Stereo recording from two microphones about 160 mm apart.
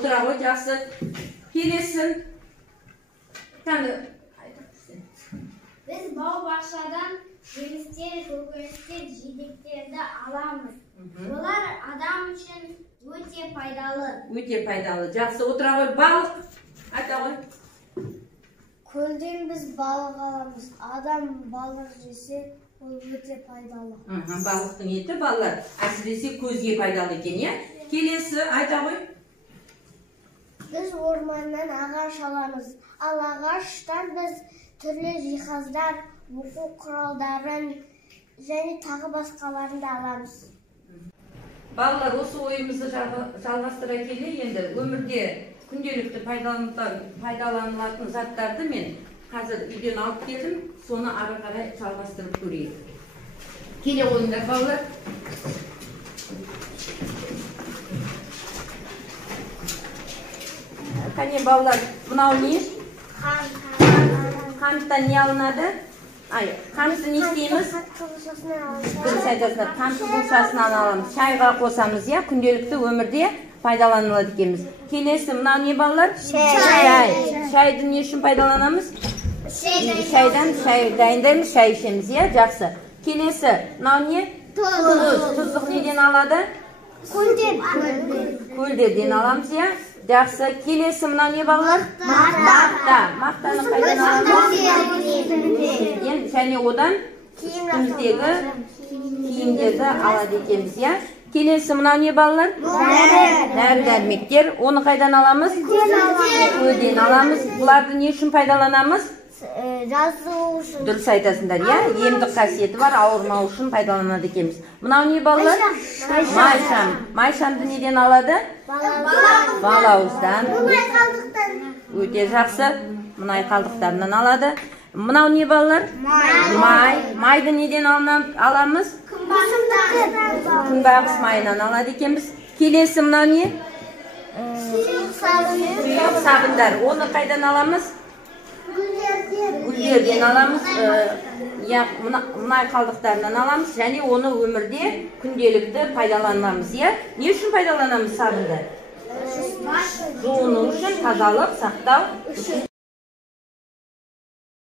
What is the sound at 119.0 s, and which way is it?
A woman's voice, centre (ahead or behind).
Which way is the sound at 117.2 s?
Centre (ahead or behind).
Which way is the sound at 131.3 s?
Centre (ahead or behind).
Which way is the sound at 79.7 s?
Centre (ahead or behind).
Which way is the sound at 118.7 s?
25° right (ahead or behind).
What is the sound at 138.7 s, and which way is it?
Child singing, 25° right (ahead or behind).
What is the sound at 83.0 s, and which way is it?
A woman's voice, centre (ahead or behind).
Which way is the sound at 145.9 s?
Centre (ahead or behind).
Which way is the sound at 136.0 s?
Centre (ahead or behind).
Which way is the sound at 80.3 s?
25° left (ahead or behind).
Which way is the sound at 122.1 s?
Centre (ahead or behind).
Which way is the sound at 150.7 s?
Centre (ahead or behind).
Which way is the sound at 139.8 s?
Centre (ahead or behind).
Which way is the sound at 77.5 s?
25° left (ahead or behind).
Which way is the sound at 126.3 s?
Centre (ahead or behind).